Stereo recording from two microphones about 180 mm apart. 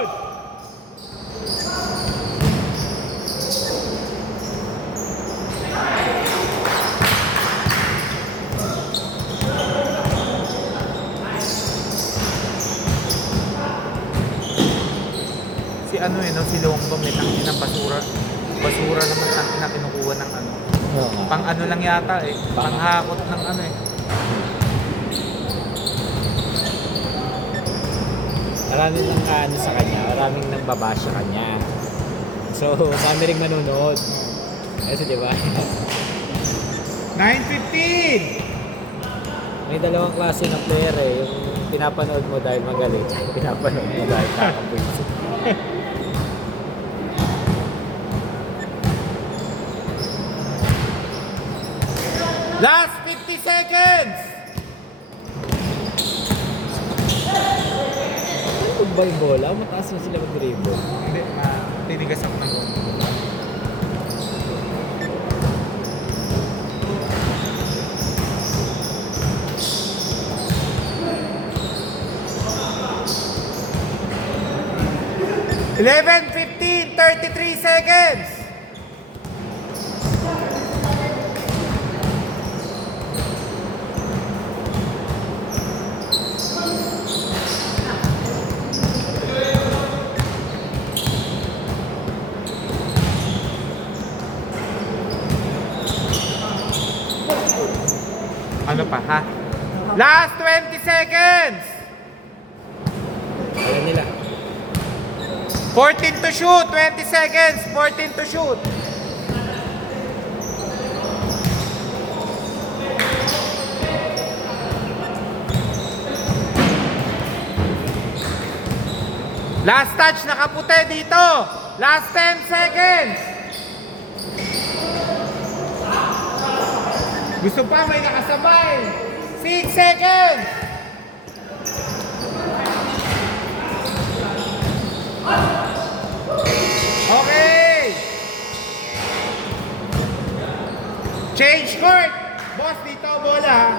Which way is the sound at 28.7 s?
45° right (ahead or behind).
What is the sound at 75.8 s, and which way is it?
Speech, 15° left (ahead or behind).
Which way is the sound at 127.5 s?
70° left (ahead or behind).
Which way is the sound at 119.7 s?
5° left (ahead or behind).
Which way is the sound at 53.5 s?
25° left (ahead or behind).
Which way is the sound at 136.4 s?
60° right (ahead or behind).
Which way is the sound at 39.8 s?
30° left (ahead or behind).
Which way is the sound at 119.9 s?
5° left (ahead or behind).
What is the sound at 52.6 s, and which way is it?
A woman's voice, 25° left (ahead or behind).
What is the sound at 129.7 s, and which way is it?
A man's voice, 40° left (ahead or behind).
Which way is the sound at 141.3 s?
60° left (ahead or behind).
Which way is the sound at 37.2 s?
60° left (ahead or behind).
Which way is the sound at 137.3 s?
70° left (ahead or behind).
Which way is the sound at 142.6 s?
50° left (ahead or behind).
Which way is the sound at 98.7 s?
5° right (ahead or behind).